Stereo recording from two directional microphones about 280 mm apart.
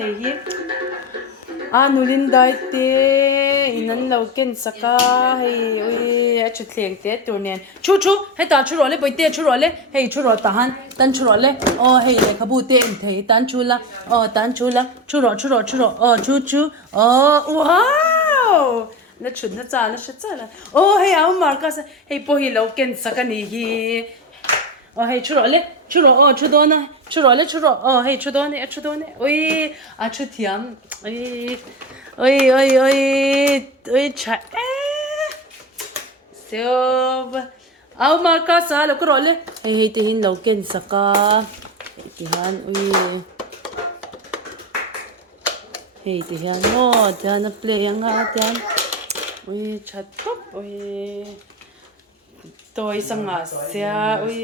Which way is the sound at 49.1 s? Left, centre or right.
Right.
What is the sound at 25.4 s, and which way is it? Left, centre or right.
A woman's voice, right.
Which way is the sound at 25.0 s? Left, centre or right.
Centre.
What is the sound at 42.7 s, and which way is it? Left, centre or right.
A woman's voice, centre.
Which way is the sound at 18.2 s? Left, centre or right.
Centre.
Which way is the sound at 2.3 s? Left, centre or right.
Centre.